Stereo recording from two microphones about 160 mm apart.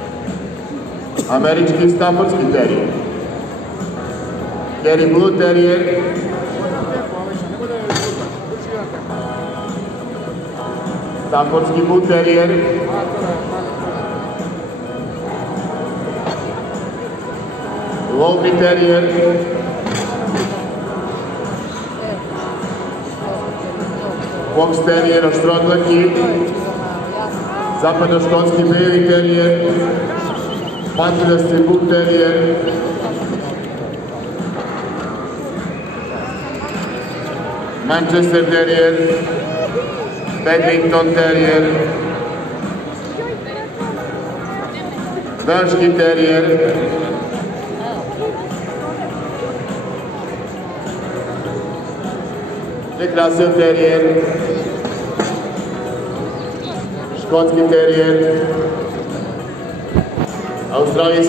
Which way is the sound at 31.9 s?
25° left (ahead or behind).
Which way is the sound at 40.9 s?
5° left (ahead or behind).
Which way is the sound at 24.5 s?
15° left (ahead or behind).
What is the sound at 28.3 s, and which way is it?
A man's voice, 20° left (ahead or behind).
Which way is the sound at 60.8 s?
Centre (ahead or behind).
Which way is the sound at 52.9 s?
5° left (ahead or behind).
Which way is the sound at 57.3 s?
5° left (ahead or behind).